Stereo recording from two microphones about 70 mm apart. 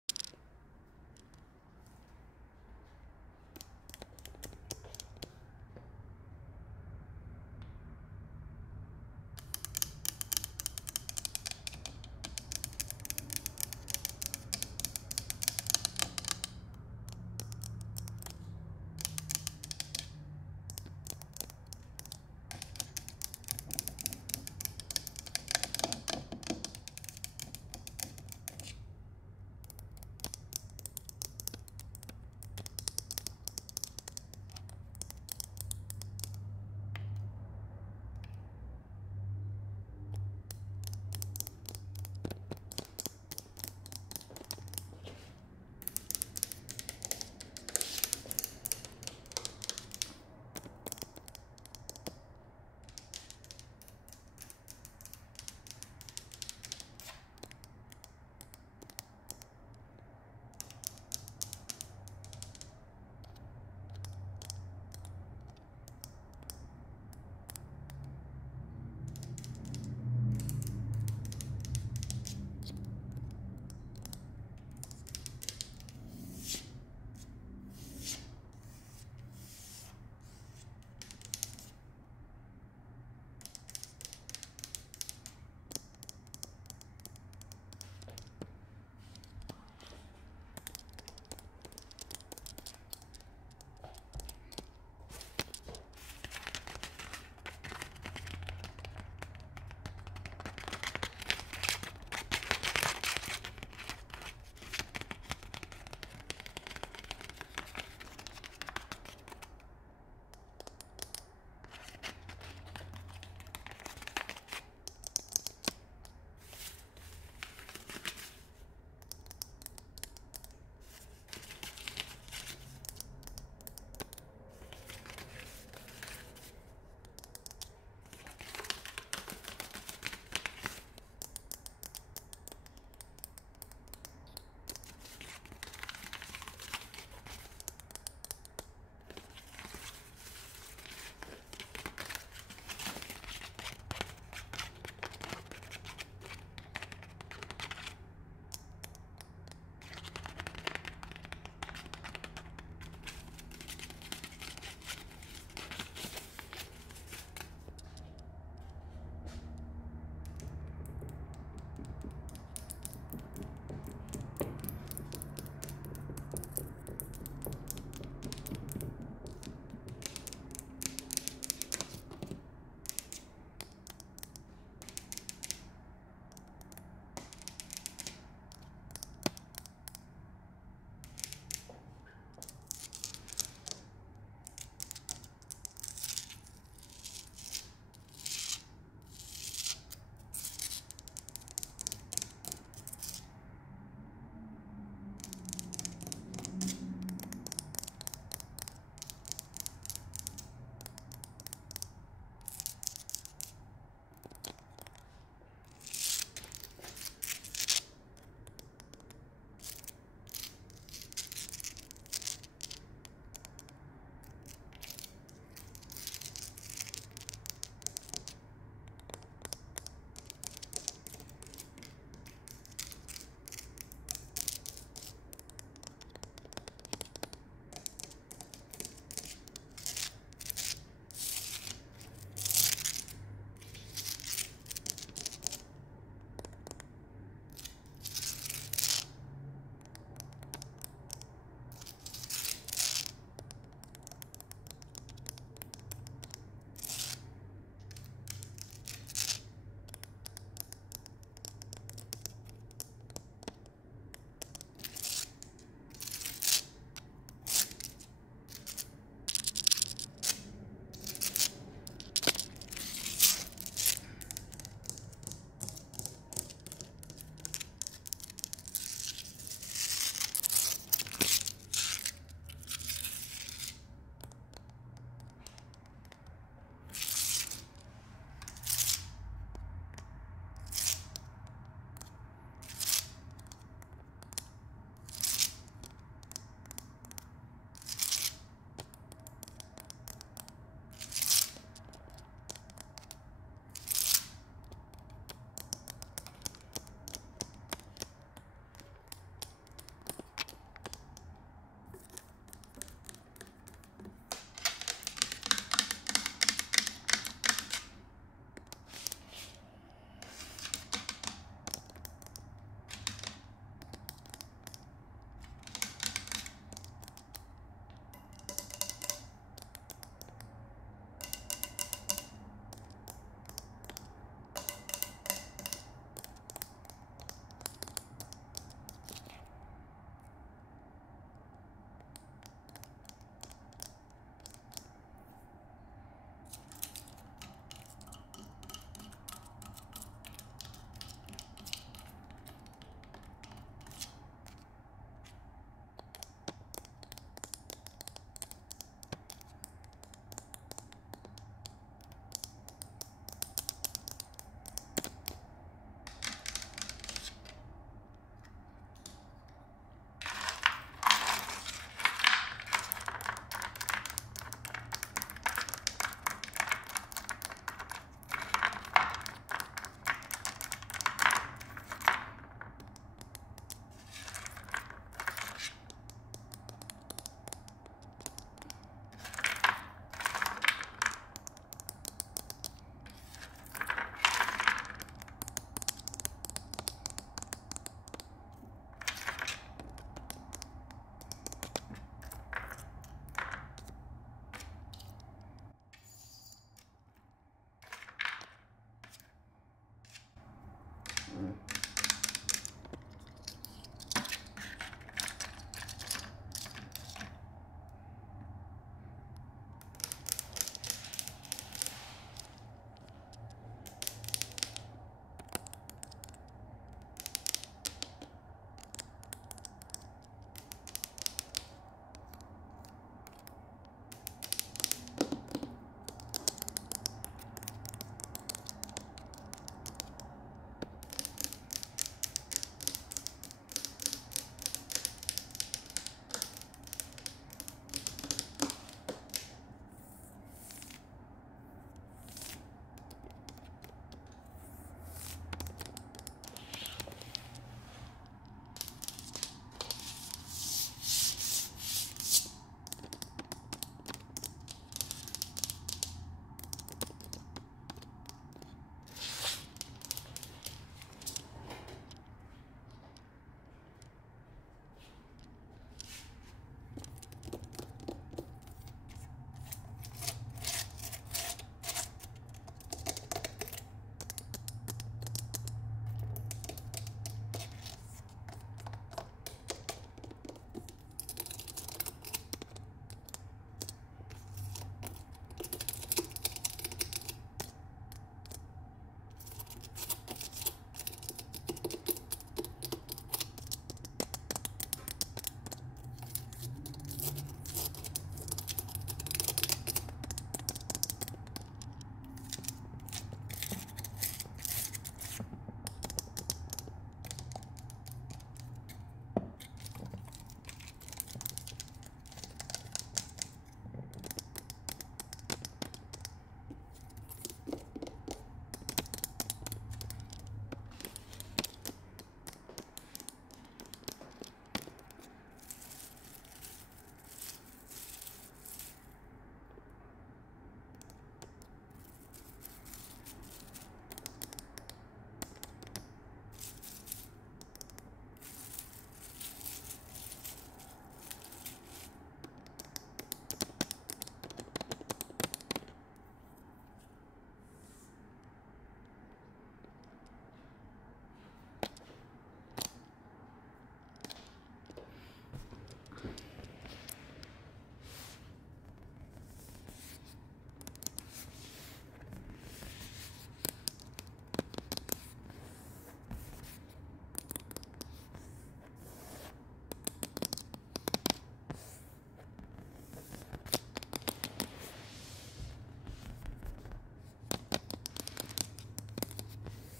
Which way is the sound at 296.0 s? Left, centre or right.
Centre.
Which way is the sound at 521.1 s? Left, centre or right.
Centre.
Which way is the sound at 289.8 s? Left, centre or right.
Centre.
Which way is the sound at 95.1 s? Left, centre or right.
Centre.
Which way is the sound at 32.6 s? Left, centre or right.
Centre.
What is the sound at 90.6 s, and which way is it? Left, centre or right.
Typing, centre.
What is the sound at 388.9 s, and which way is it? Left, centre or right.
Typewriter, centre.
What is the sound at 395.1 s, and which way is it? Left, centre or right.
Squish, centre.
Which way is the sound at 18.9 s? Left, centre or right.
Centre.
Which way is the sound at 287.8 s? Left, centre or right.
Centre.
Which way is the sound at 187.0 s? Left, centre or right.
Centre.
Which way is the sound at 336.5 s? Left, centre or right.
Centre.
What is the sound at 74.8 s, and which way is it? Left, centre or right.
Scissors, centre.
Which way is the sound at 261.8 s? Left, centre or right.
Centre.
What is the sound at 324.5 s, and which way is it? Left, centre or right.
Tick-tock, centre.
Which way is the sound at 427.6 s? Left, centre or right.
Centre.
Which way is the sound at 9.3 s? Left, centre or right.
Centre.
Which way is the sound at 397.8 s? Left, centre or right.
Centre.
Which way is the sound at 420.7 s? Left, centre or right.
Centre.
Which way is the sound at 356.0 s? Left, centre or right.
Centre.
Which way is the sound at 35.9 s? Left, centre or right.
Centre.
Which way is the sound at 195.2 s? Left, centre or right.
Centre.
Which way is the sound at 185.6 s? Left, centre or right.
Centre.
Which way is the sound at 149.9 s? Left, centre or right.
Centre.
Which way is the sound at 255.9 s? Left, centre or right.
Centre.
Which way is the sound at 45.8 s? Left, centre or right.
Centre.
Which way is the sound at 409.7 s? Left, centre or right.
Centre.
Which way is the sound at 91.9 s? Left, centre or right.
Centre.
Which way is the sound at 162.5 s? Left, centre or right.
Centre.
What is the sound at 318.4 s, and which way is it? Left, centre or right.
Music, centre.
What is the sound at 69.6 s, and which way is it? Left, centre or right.
Creak, centre.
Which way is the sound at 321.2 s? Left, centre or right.
Centre.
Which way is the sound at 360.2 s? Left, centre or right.
Centre.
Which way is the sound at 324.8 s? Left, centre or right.
Centre.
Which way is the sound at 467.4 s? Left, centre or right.
Centre.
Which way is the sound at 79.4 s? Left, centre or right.
Centre.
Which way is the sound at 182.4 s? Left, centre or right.
Centre.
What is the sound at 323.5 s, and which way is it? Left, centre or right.
Typing, centre.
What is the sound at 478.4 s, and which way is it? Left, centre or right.
Tap, centre.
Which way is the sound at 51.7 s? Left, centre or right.
Centre.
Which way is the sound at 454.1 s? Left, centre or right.
Centre.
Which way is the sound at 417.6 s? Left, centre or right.
Centre.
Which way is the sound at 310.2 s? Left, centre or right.
Centre.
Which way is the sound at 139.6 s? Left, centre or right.
Centre.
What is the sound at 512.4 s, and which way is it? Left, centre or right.
Typewriter, centre.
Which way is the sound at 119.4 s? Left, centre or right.
Centre.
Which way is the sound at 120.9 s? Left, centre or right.
Centre.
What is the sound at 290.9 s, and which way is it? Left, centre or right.
Crunch, centre.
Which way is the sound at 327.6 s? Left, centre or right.
Centre.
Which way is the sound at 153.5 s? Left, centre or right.
Centre.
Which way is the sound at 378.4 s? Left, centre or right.
Centre.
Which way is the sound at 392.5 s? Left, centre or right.
Centre.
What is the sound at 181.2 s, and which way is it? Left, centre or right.
Creak, centre.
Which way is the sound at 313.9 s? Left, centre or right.
Centre.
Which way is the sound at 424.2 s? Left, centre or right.
Centre.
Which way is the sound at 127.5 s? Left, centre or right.
Centre.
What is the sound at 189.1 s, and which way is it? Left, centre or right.
Scissors, centre.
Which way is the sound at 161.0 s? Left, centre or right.
Centre.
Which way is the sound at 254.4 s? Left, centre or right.
Centre.